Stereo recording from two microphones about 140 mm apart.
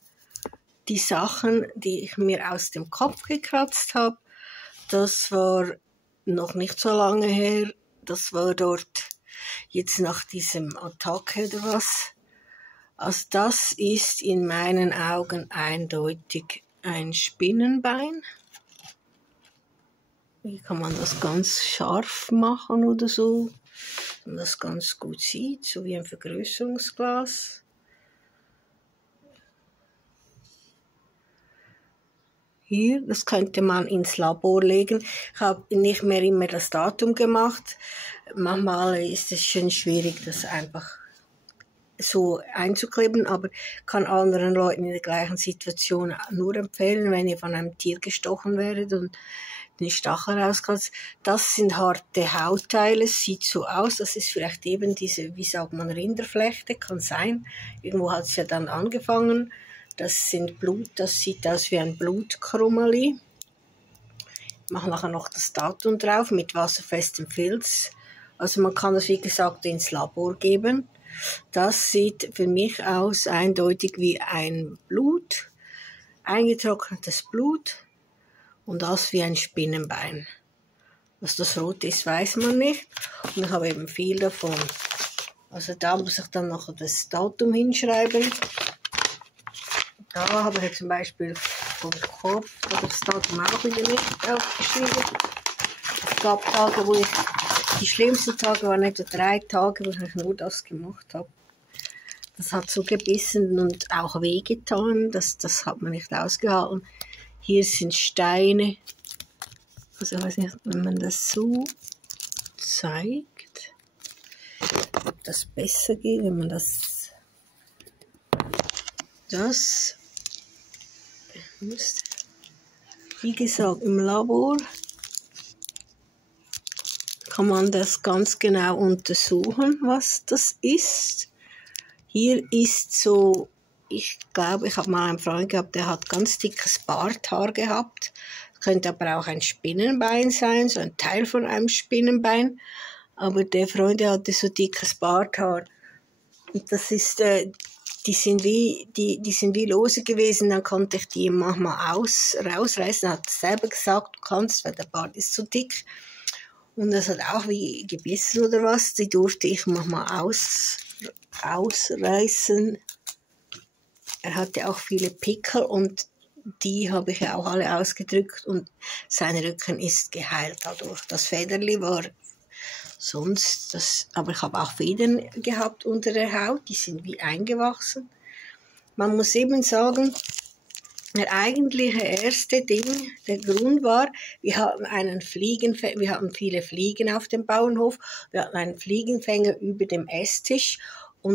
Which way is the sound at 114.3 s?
10° left (ahead or behind).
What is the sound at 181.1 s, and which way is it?
Speech, 15° left (ahead or behind).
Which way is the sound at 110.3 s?
Centre (ahead or behind).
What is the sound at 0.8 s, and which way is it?
Speech, 5° left (ahead or behind).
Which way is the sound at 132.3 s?
10° left (ahead or behind).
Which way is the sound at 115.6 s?
25° right (ahead or behind).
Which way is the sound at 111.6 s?
30° left (ahead or behind).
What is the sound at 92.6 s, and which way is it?
Speech, 15° right (ahead or behind).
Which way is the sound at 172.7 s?
Centre (ahead or behind).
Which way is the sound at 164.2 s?
Centre (ahead or behind).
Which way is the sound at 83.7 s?
15° left (ahead or behind).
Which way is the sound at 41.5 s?
15° left (ahead or behind).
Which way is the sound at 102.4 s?
5° left (ahead or behind).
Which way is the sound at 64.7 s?
5° left (ahead or behind).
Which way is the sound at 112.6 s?
10° left (ahead or behind).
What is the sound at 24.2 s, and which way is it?
Speech, 15° left (ahead or behind).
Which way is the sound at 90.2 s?
5° left (ahead or behind).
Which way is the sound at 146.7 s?
10° left (ahead or behind).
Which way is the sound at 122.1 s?
25° left (ahead or behind).